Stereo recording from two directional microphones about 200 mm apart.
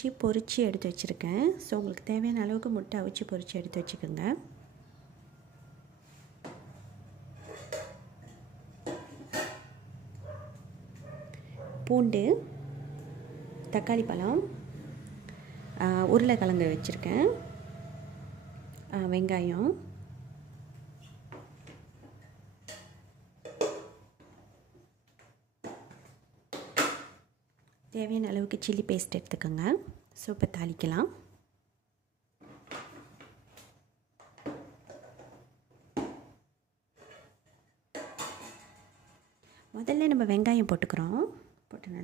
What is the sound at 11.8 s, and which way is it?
Speech, 40° right (ahead or behind).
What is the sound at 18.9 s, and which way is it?
Speech, 50° right (ahead or behind).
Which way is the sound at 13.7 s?
45° right (ahead or behind).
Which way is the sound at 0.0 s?
50° right (ahead or behind).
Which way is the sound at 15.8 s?
50° right (ahead or behind).